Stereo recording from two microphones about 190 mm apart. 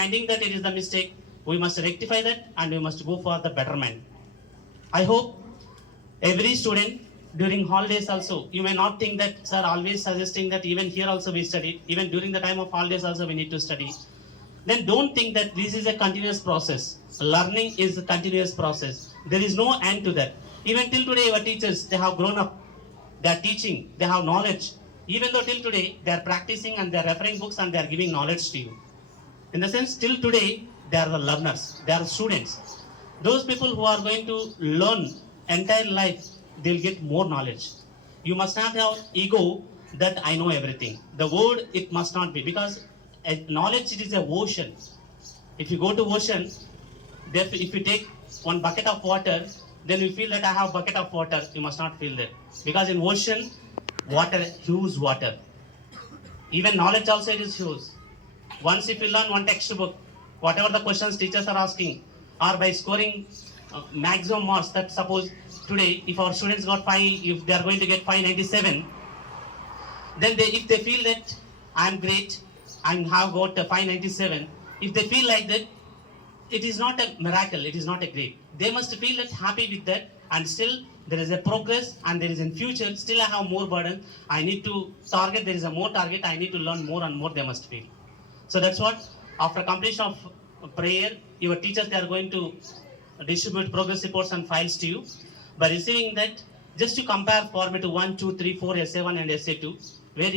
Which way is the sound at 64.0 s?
20° left (ahead or behind).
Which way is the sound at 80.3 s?
20° left (ahead or behind).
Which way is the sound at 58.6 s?
20° left (ahead or behind).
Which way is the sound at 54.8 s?
20° left (ahead or behind).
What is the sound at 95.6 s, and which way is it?
A man's voice, 20° left (ahead or behind).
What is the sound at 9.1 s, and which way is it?
A man's voice, 20° left (ahead or behind).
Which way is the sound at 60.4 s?
20° left (ahead or behind).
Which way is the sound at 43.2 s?
20° left (ahead or behind).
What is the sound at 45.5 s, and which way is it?
A man's voice, 20° left (ahead or behind).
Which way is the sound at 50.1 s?
20° left (ahead or behind).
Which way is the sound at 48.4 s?
15° left (ahead or behind).